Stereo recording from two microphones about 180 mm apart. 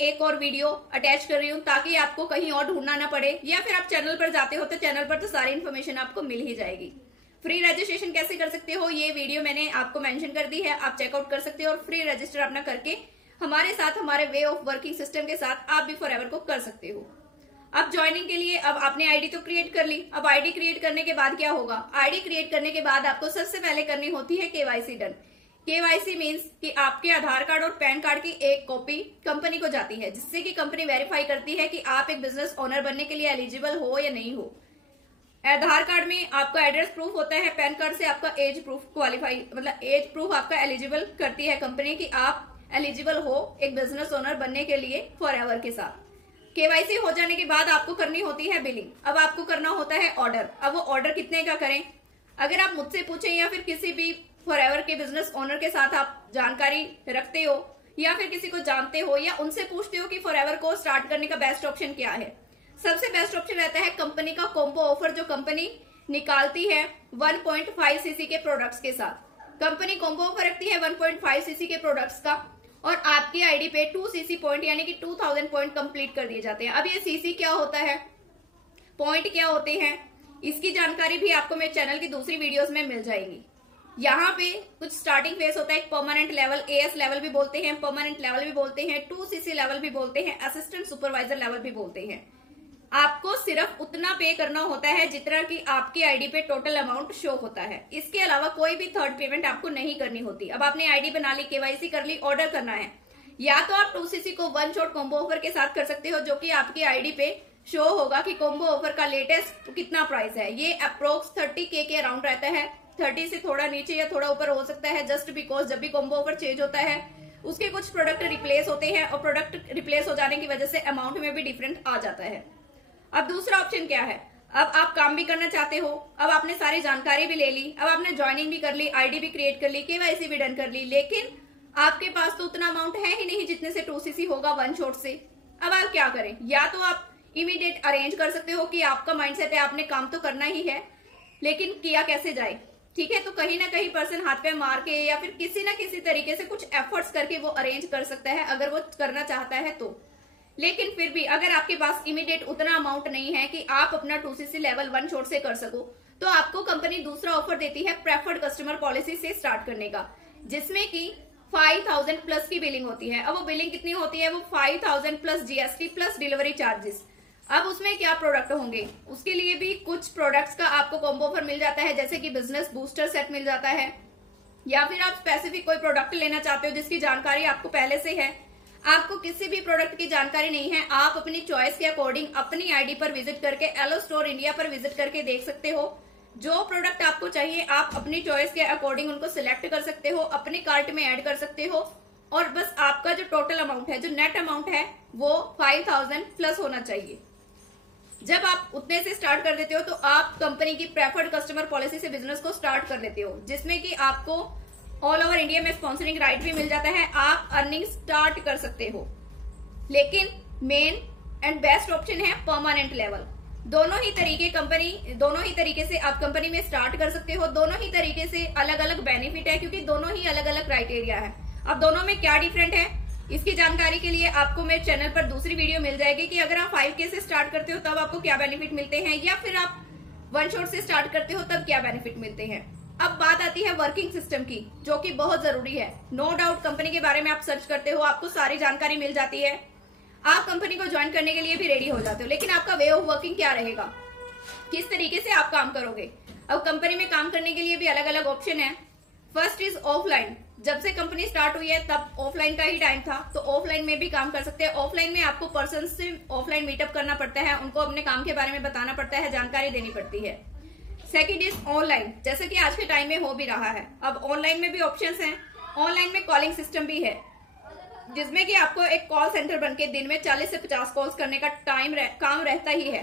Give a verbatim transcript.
एक और video attach कर रही हूँ ताकि आपको कहीं और ढूंढना ना पड़े, या फिर आप चैनल पर जाते हो तो चैनल पर तो सारी इन्फॉर्मेशन आपको मिल ही जाएगी। फ्री रजिस्ट्रेशन कैसे कर सकते हो ये वीडियो मैंने आपको मेंशन कर दी है, आप चेकआउट कर सकते हो और फ्री रजिस्टर अपना करके हमारे साथ हमारे वे ऑफ वर्किंग सिस्टम के साथ आप भी फॉरएवर को कर सकते हो। अब ज्वाइनिंग के लिए अब आपने आईडी तो क्रिएट कर ली। अब आईडी क्रिएट करने के बाद क्या होगा, आईडी क्रिएट करने के बाद आपको सबसे पहले करनी होती है केवाईसी डन। केवाईसी मींस कि आपके आधार कार्ड और पैन कार्ड की एक कॉपी कंपनी को जाती है, जिससे कि कंपनी वेरीफाई करती है कि आप एक बिजनेस ओनर बनने के लिए एलिजिबल हो या नहीं हो। आधार कार्ड में आपका एड्रेस प्रूफ होता है, पैन कार्ड से आपका एज प्रूफ क्वालिफाई मतलब एज प्रूफ आपका एलिजिबल करती है कंपनी कि आप एलिजिबल हो एक बिजनेस ओनर बनने के लिए फॉरएवर के साथ। केवाईसी हो जाने के बाद आपको करनी होती है बिलिंग। अब आपको करना होता है ऑर्डर। अब वो ऑर्डर कितने का करें, अगर आप मुझसे पूछें या फिर किसी भी फॉरएवर के बिजनेस ओनर के साथ आप जानकारी रखते हो या फिर किसी को जानते हो या उनसे पूछते हो कि फॉरएवर को स्टार्ट करने का बेस्ट ऑप्शन क्या है, सबसे बेस्ट ऑप्शन रहता है कंपनी का कॉम्बो ऑफर जो कंपनी निकालती है वन पॉइंट फाइव सीसी के प्रोडक्ट्स के साथ। कंपनी कॉम्बो ऑफर रखती है वन पॉइंट फाइव सीसी के प्रोडक्ट्स का और आपकी आईडी पे टू सीसी पॉइंट यानी कि टू थाउजेंड पॉइंट कंप्लीट कर दिए जाते हैं। अब ये सीसी क्या होता है, पॉइंट क्या होते हैं, इसकी जानकारी भी आपको मेरे चैनल की दूसरी वीडियोस में मिल जाएगी। यहाँ पे कुछ स्टार्टिंग फेस होता है, एक परमानेंट लेवल, एएस लेवल भी बोलते हैं, परमानेंट लेवल भी बोलते हैं, टू सीसी लेवल भी बोलते हैं, असिस्टेंट सुपरवाइजर लेवल भी बोलते हैं। आपको सिर्फ उतना पे करना होता है जितना कि आपकी आईडी पे टोटल अमाउंट शो होता है। इसके अलावा कोई भी थर्ड पेमेंट आपको नहीं करनी होती। अब आपने आईडी बना ली, केवाईसी कर ली, ऑर्डर करना है, या तो आप टू सीसी को वन शॉट कॉम्बो ऑफर के साथ कर सकते हो जो कि आपकी आईडी पे शो होगा कि कॉम्बो ऑफर का लेटेस्ट कितना प्राइस है। ये अप्रोक्स थर्टी के के अराउंड रहता है, थर्टी से थोड़ा नीचे या थोड़ा ऊपर हो सकता है, जस्ट बिकॉज जब भी कॉम्बो ऑफर चेंज होता है उसके कुछ प्रोडक्ट रिप्लेस होते हैं और प्रोडक्ट रिप्लेस हो जाने की वजह से अमाउंट में भी डिफरेंट आ जाता है। अब दूसरा ऑप्शन क्या है, अब आप काम भी करना चाहते हो, अब आपने सारी जानकारी भी ले ली, अब आपने ज्वाइनिंग भी कर ली, आईडी भी क्रिएट कर ली, केवाईसी भी डन कर ली, लेकिन आपके पास तो उतना अमाउंट है ही नहीं जितने से टू सीसी होगा वन शॉट से। अब आप क्या करें, या तो आप इमीडिएट अरेंज कर सकते हो कि आपका माइंडसेट है आपने काम तो करना ही है, लेकिन किया कैसे जाए, ठीक है, तो कहीं ना कहीं पर्सन हाथ पे मार के या फिर किसी ना किसी तरीके से कुछ एफर्ट्स करके वो अरेंज कर सकता है अगर वो करना चाहता है तो। लेकिन फिर भी अगर आपके पास इमीडिएट उतना अमाउंट नहीं है कि आप अपना to CC level one shot से कर सको, तो आपको कंपनी दूसरा ऑफर देती है प्रेफर्ड कस्टमर पॉलिसी से स्टार्ट करने का, जिसमें कि फाइव थाउजेंड प्लस की बिलिंग होती है। अब वो बिलिंग कितनी होती है, वो five thousand plus GST plus delivery charges. अब उसमें क्या प्रोडक्ट होंगे, उसके लिए भी कुछ प्रोडक्ट्स का आपको कॉम्बो ऑफर मिल जाता है, जैसे कि बिजनेस बूस्टर सेट मिल जाता है, या फिर आप स्पेसिफिक कोई प्रोडक्ट लेना चाहते हो जिसकी जानकारी आपको पहले से है, आपको किसी भी प्रोडक्ट की जानकारी नहीं है, आप अपनी चॉइस के अकॉर्डिंग अपनी आईडी पर विजिट करके एलो स्टोर इंडिया पर विजिट करके देख सकते हो। जो प्रोडक्ट आपको चाहिए आप अपनी चॉइस के अकॉर्डिंग उनको सिलेक्ट कर सकते हो, अपने कार्ट में ऐड कर सकते हो और बस आपका जो टोटल अमाउंट है, जो नेट अमाउंट है वो फाइव थाउजेंड प्लस होना चाहिए। जब आप उतने से स्टार्ट कर देते हो तो आप कंपनी की प्रेफर्ड कस्टमर पॉलिसी से बिजनेस को स्टार्ट कर देते हो, जिसमें कि आपको ऑल ओवर इंडिया में स्पॉन्सरिंग राइट भी मिल जाता है, आप अर्निंग स्टार्ट कर सकते हो। लेकिन मेन एंड बेस्ट ऑप्शन है परमानेंट लेवल। दोनों ही तरीके कंपनी दोनों ही तरीके से आप कंपनी में स्टार्ट कर सकते हो, दोनों ही तरीके से अलग अलग बेनिफिट है क्योंकि दोनों ही अलग अलग क्राइटेरिया है। अब दोनों में क्या डिफरेंट है, इसकी जानकारी के लिए आपको मेरे चैनल पर दूसरी वीडियो मिल जाएगी कि अगर आप फाइव के से स्टार्ट करते हो तब आपको क्या बेनिफिट मिलते हैं, या फिर आप वन शॉट से स्टार्ट करते हो तब क्या बेनिफिट मिलते हैं। अब बात आती है वर्किंग सिस्टम की, जो कि बहुत जरूरी है। नो डाउट कंपनी के बारे में आप सर्च करते हो, आपको सारी जानकारी मिल जाती है, आप कंपनी को ज्वाइन करने के लिए भी रेडी हो जाते हो, लेकिन आपका वे ऑफ वर्किंग क्या रहेगा, किस तरीके से आप काम करोगे। अब कंपनी में काम करने के लिए भी अलग अलग ऑप्शन है। First is offline. जब से कंपनी स्टार्ट हुई है तब ऑफलाइन का ही टाइम था, तो ऑफलाइन में भी काम कर सकते हैं। ऑफलाइन में आपको पर्सन से ऑफलाइन मीटअप करना पड़ता है, उनको अपने काम के बारे में बताना पड़ता है, जानकारी देनी पड़ती है। सेकेंड इज ऑनलाइन, जैसे कि आज के टाइम में हो भी रहा है। अब ऑनलाइन में भी ऑप्शंस हैं, ऑनलाइन में कॉलिंग सिस्टम भी है, जिसमें कि आपको एक कॉल सेंटर बनके दिन में चालीस से पचास कॉल्स करने का टाइम रह, काम रहता ही है।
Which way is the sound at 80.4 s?
10° right (ahead or behind).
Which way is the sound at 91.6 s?
5° right (ahead or behind).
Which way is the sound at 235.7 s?
5° right (ahead or behind).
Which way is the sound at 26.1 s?
5° right (ahead or behind).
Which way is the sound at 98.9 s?
10° right (ahead or behind).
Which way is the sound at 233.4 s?
5° right (ahead or behind).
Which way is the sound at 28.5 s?
5° right (ahead or behind).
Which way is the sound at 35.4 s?
5° right (ahead or behind).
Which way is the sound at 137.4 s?
5° right (ahead or behind).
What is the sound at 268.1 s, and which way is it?
A woman's voice, 5° right (ahead or behind).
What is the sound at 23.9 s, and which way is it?
A woman's voice, 5° right (ahead or behind).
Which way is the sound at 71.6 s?
50° right (ahead or behind).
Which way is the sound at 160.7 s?
55° right (ahead or behind).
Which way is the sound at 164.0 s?
10° right (ahead or behind).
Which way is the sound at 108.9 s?
5° right (ahead or behind).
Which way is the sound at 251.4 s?
10° right (ahead or behind).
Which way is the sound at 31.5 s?
55° right (ahead or behind).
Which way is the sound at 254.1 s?
5° right (ahead or behind).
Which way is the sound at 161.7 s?
10° right (ahead or behind).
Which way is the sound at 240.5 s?
10° right (ahead or behind).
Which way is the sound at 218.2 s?
5° right (ahead or behind).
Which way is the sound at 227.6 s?
5° right (ahead or behind).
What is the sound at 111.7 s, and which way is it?
A woman's voice, 5° right (ahead or behind).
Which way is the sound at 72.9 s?
10° right (ahead or behind).